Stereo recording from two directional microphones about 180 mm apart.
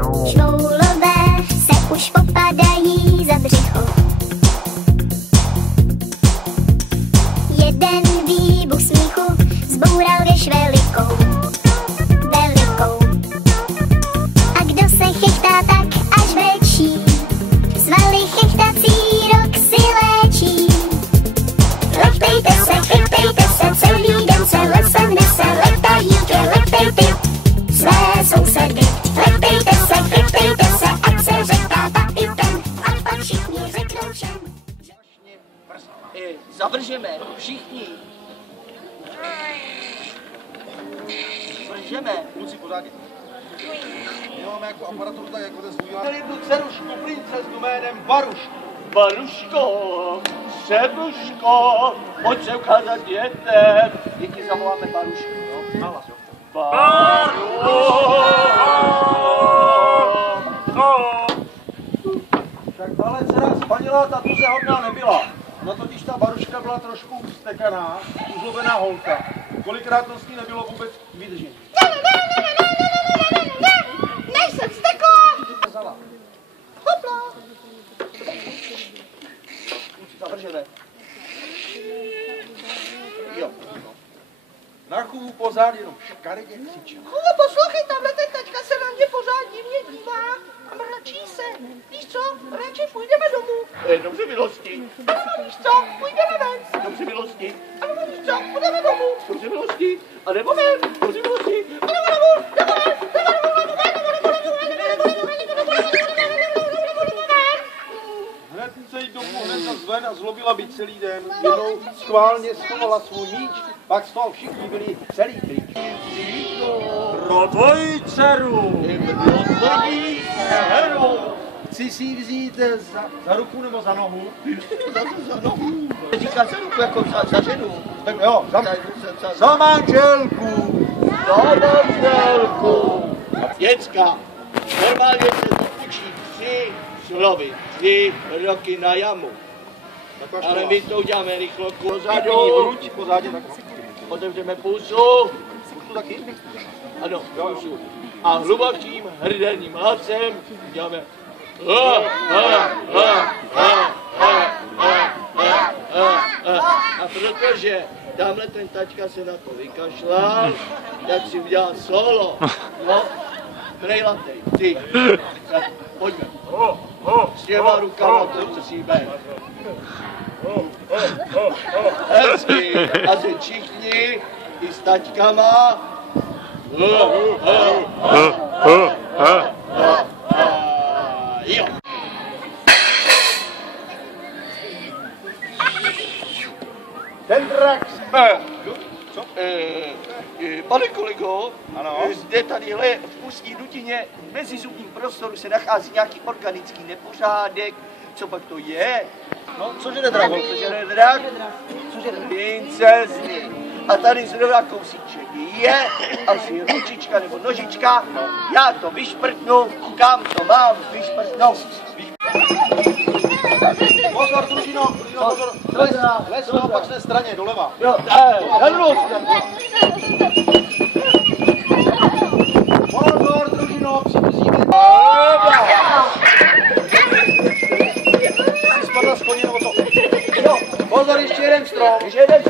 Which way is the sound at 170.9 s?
10° right (ahead or behind).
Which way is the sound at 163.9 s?
65° right (ahead or behind).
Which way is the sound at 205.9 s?
5° left (ahead or behind).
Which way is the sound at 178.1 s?
15° right (ahead or behind).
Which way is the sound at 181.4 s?
70° right (ahead or behind).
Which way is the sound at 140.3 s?
40° right (ahead or behind).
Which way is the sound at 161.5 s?
60° right (ahead or behind).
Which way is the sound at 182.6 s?
60° right (ahead or behind).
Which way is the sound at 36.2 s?
5° right (ahead or behind).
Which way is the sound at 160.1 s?
65° right (ahead or behind).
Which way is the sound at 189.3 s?
5° right (ahead or behind).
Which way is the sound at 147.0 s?
10° right (ahead or behind).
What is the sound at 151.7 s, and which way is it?
Speech, 5° right (ahead or behind).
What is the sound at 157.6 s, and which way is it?
A man's voice, 65° right (ahead or behind).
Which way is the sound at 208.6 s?
5° right (ahead or behind).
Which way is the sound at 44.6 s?
10° right (ahead or behind).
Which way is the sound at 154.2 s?
15° right (ahead or behind).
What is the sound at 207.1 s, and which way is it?
A man's voice, 5° right (ahead or behind).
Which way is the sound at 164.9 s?
10° right (ahead or behind).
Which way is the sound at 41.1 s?
10° right (ahead or behind).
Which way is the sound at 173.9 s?
70° right (ahead or behind).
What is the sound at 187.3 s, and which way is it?
A man's voice, 20° right (ahead or behind).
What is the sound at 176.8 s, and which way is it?
Speech, 75° right (ahead or behind).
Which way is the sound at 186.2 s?
15° right (ahead or behind).